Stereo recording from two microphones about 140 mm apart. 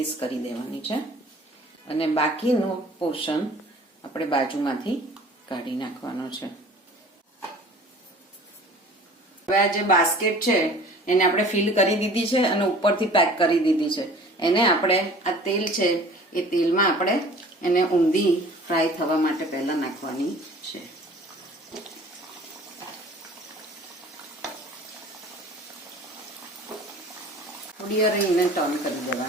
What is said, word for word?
કરી દેવાની છે અને બાકીનો પોર્શન આપણે બાજુમાંથી કાઢી નાખવાનો છે. હવે આ જે બાસ્કેટ છે એને આપણે ફિલ કરી દીધી છે અને ઉપરથી પેક કરી દીધી છે. એને આપણે આ તેલ છે એ તેલમાં આપણે એને ઊંધી ફ્રાય થવા માટે પહેલા નાખવાની છે. થોડી વાર એને ટર્ન કરી દેવા.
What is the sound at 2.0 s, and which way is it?
A woman's voice, 45° left (ahead or behind).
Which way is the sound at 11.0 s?
65° left (ahead or behind).